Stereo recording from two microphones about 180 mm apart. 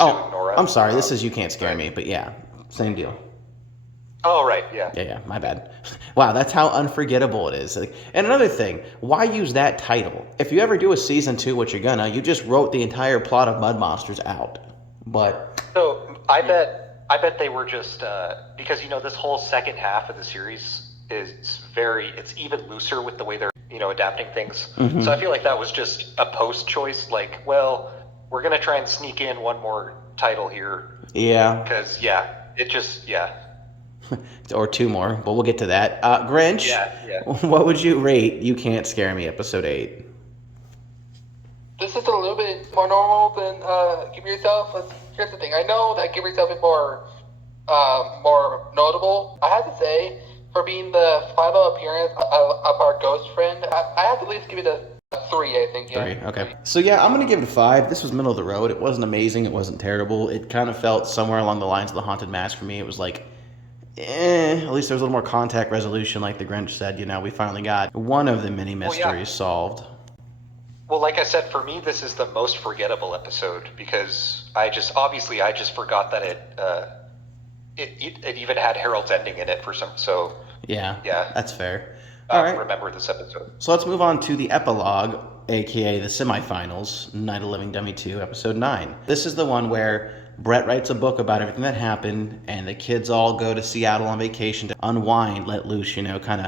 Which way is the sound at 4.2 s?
10° right (ahead or behind).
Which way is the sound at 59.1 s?
25° right (ahead or behind).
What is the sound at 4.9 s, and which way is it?
Speech, 10° left (ahead or behind).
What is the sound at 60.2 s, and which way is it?
Speech, 5° left (ahead or behind).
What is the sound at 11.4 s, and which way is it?
Speech, 10° left (ahead or behind).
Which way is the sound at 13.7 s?
20° left (ahead or behind).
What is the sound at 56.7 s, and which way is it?
Speech, 25° right (ahead or behind).